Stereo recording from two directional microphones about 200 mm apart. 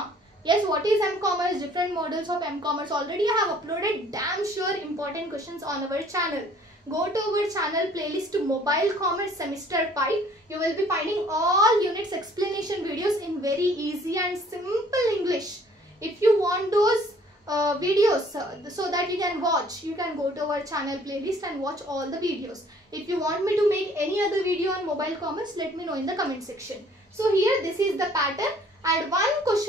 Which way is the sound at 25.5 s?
20° right (ahead or behind).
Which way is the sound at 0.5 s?
20° right (ahead or behind).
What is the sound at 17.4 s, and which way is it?
A woman's voice, 20° right (ahead or behind).